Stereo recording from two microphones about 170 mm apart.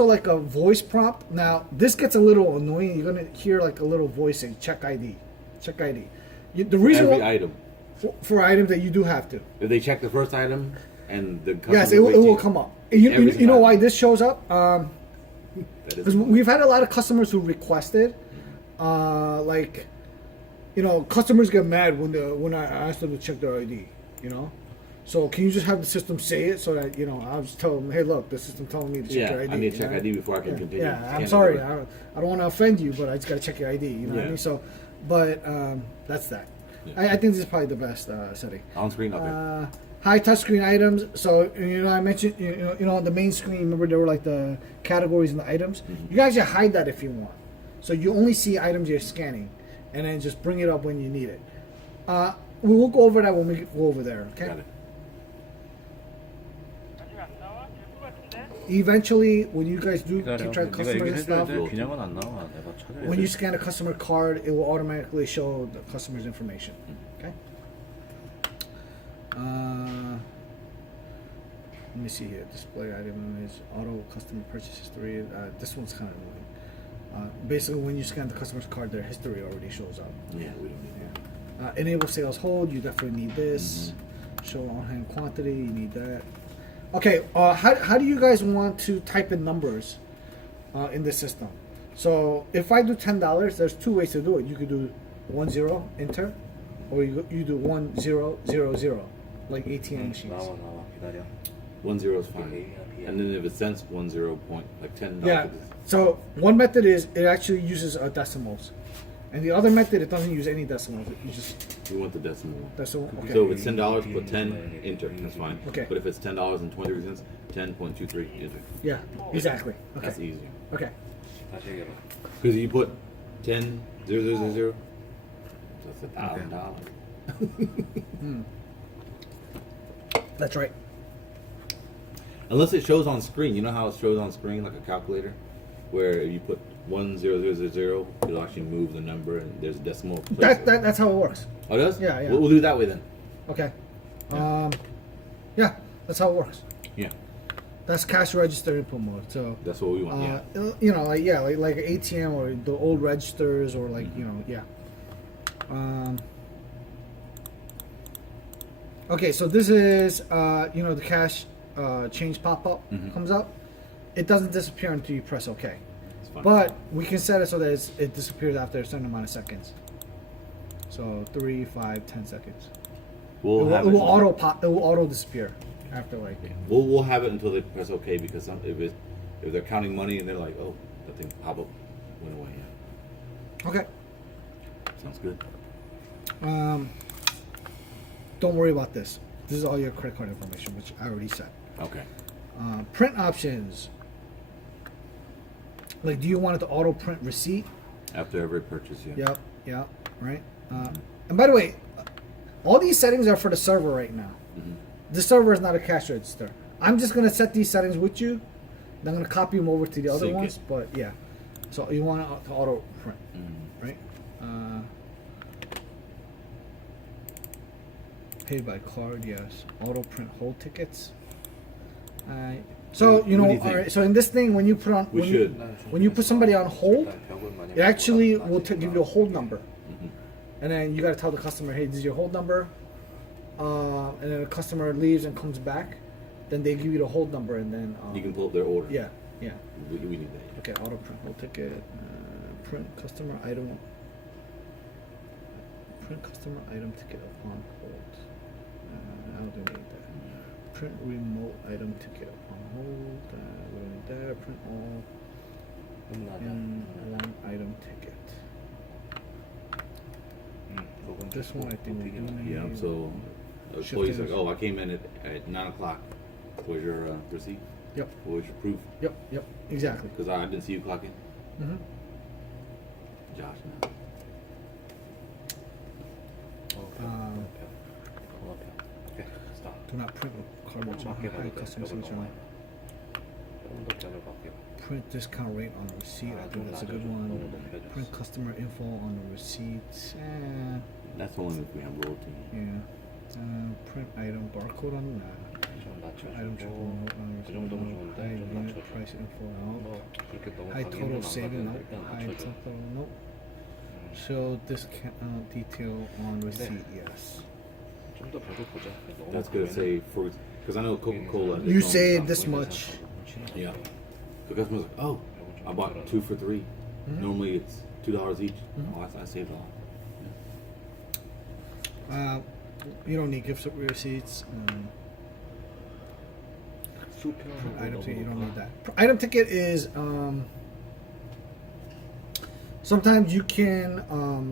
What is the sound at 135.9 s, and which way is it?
Speech, 45° right (ahead or behind).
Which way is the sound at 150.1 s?
60° right (ahead or behind).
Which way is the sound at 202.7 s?
65° right (ahead or behind).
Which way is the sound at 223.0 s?
65° right (ahead or behind).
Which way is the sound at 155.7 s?
65° right (ahead or behind).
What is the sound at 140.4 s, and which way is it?
Speech, 65° right (ahead or behind).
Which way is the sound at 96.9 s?
65° right (ahead or behind).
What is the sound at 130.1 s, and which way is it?
Dishes, 60° right (ahead or behind).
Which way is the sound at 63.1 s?
65° right (ahead or behind).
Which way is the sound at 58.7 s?
65° right (ahead or behind).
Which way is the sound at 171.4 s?
80° right.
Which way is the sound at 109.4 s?
70° right (ahead or behind).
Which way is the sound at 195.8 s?
65° right (ahead or behind).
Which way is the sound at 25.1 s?
65° right (ahead or behind).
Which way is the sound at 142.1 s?
65° right (ahead or behind).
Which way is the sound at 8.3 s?
65° right (ahead or behind).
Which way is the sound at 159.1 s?
65° right (ahead or behind).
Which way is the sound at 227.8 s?
65° right (ahead or behind).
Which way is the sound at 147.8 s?
65° right (ahead or behind).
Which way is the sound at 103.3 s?
50° right (ahead or behind).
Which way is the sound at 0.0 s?
65° right (ahead or behind).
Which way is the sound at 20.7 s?
65° right (ahead or behind).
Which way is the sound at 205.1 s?
65° right (ahead or behind).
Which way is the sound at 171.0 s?
65° right (ahead or behind).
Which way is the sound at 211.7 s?
65° right (ahead or behind).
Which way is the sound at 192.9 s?
65° right (ahead or behind).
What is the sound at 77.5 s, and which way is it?
Speech, 65° right (ahead or behind).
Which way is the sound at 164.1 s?
65° right (ahead or behind).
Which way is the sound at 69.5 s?
65° right (ahead or behind).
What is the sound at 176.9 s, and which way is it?
Speech, 45° right (ahead or behind).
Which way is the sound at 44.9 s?
50° right (ahead or behind).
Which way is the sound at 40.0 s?
65° right (ahead or behind).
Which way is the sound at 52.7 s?
65° right (ahead or behind).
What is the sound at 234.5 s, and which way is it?
Speech, 65° right (ahead or behind).